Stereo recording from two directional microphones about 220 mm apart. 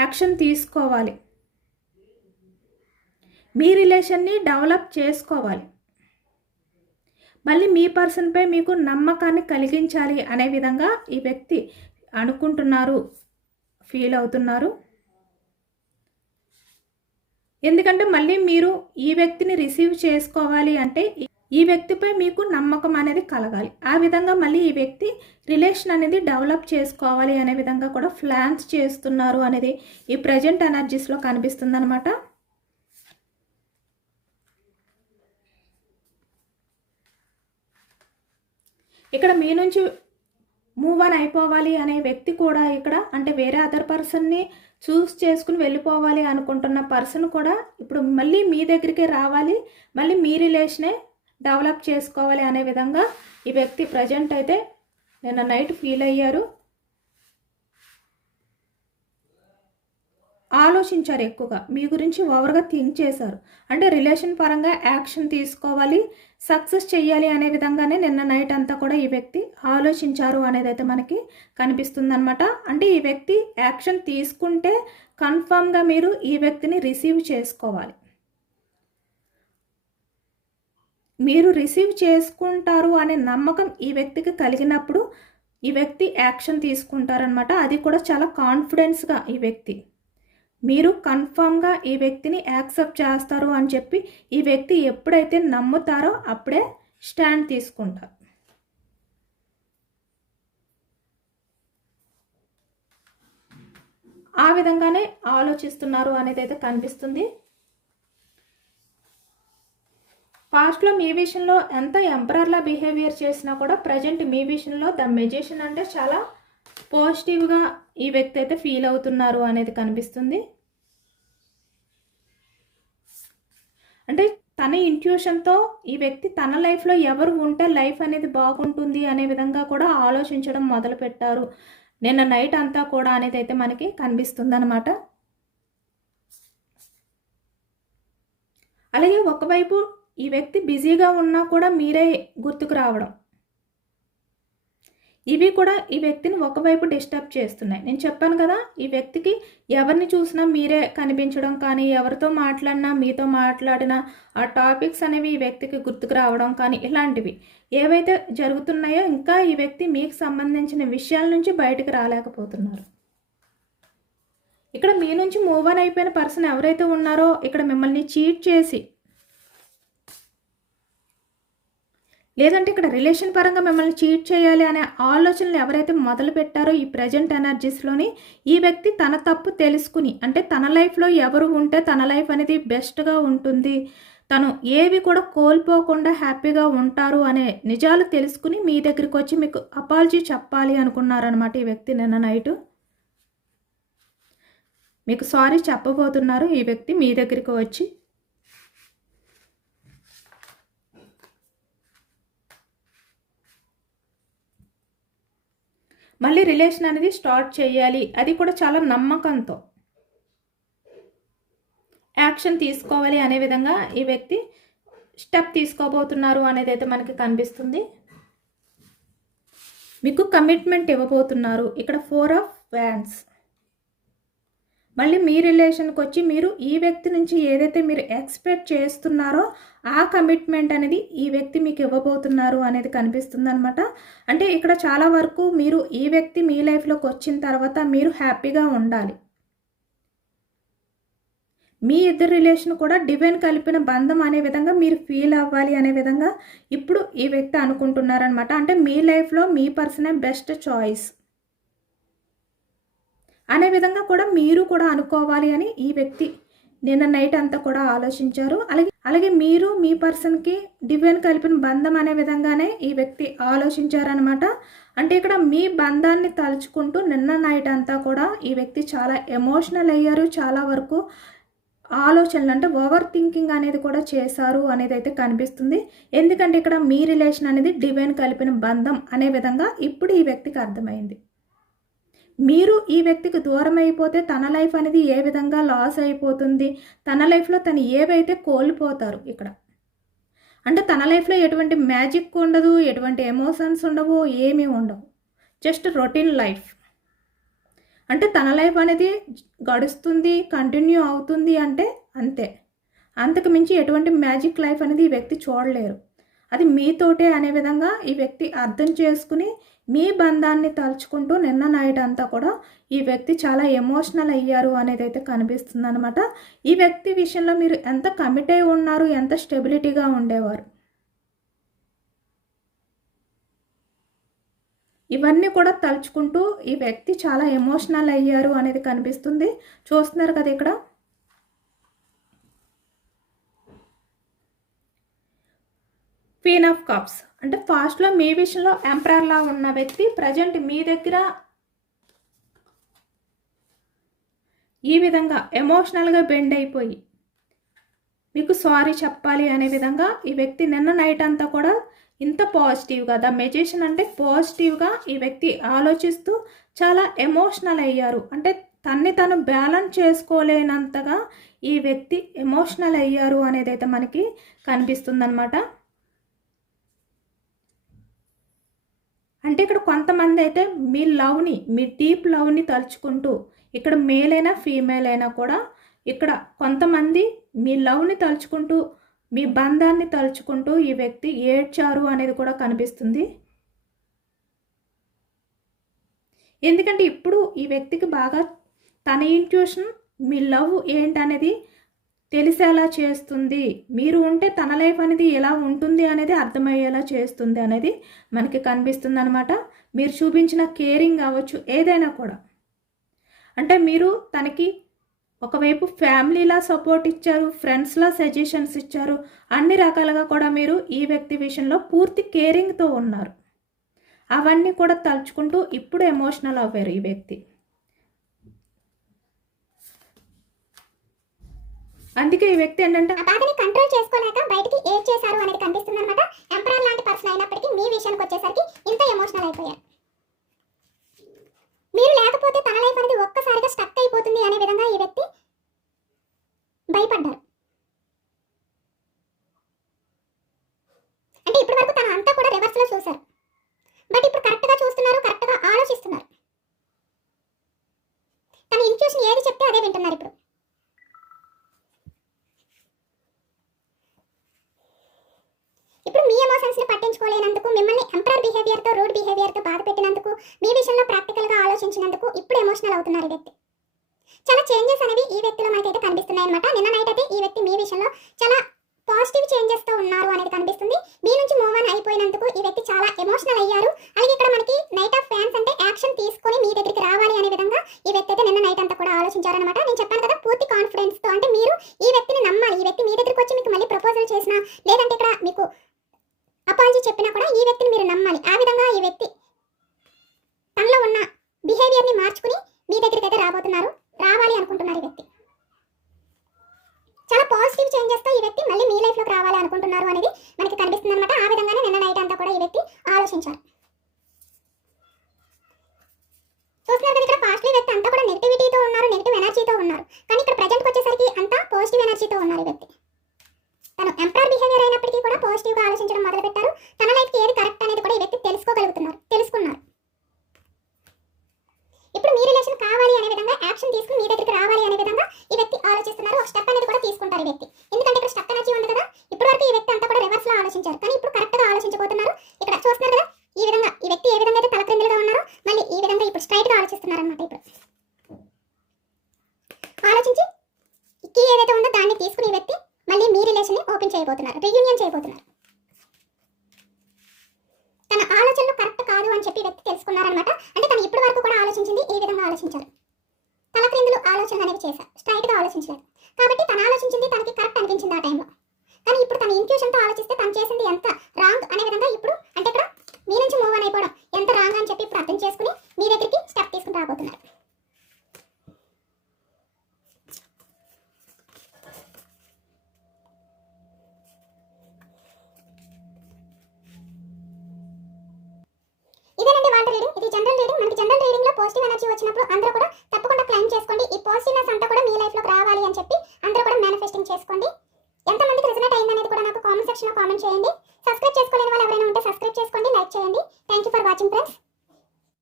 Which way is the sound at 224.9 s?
50° right (ahead or behind).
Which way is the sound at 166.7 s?
55° right (ahead or behind).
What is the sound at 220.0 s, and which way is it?
A woman's voice, 50° right (ahead or behind).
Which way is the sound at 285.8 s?
50° right (ahead or behind).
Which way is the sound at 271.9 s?
55° right (ahead or behind).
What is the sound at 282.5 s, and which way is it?
A woman's voice, 50° right (ahead or behind).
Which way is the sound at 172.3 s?
55° right (ahead or behind).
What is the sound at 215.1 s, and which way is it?
A woman's voice, 55° right (ahead or behind).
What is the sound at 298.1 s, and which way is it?
A woman's voice, 55° right (ahead or behind).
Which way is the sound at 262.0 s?
55° right (ahead or behind).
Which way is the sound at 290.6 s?
55° right (ahead or behind).